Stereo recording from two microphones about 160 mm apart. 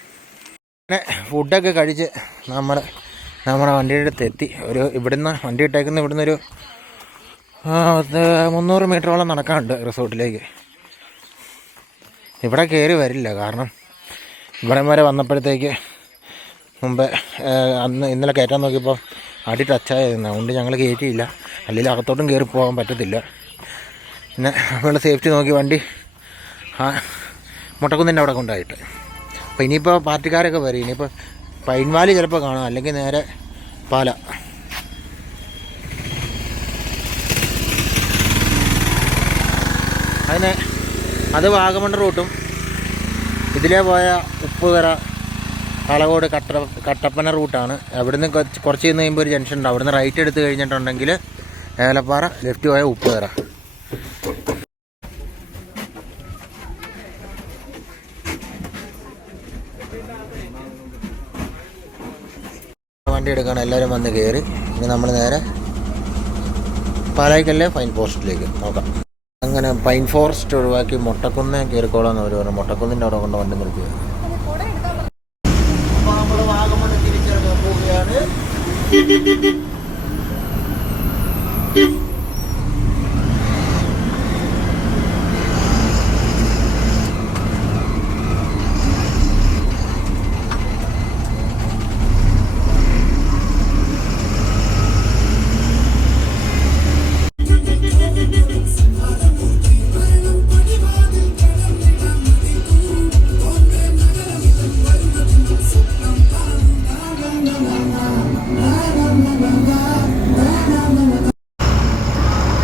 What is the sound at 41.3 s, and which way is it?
Speech, 30° left (ahead or behind).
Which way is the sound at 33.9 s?
Centre (ahead or behind).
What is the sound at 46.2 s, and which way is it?
Speech, 5° left (ahead or behind).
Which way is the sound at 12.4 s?
10° right (ahead or behind).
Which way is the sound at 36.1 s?
65° right (ahead or behind).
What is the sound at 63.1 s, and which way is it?
Speech, centre (ahead or behind).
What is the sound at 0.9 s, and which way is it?
Speech, 10° right (ahead or behind).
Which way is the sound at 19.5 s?
5° right (ahead or behind).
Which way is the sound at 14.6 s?
10° right (ahead or behind).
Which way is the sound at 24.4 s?
20° right (ahead or behind).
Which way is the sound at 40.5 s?
35° left (ahead or behind).